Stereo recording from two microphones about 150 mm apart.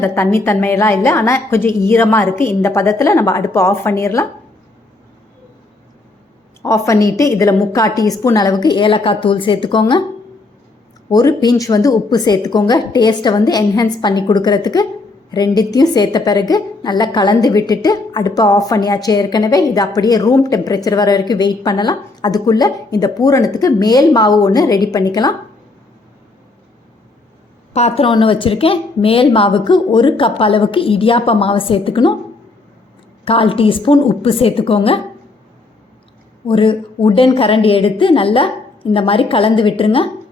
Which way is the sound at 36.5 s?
35° left (ahead or behind).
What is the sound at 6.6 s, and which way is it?
A woman's voice, 20° left (ahead or behind).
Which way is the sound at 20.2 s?
25° left (ahead or behind).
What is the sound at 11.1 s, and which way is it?
A woman's voice, 25° left (ahead or behind).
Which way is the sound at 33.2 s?
40° left (ahead or behind).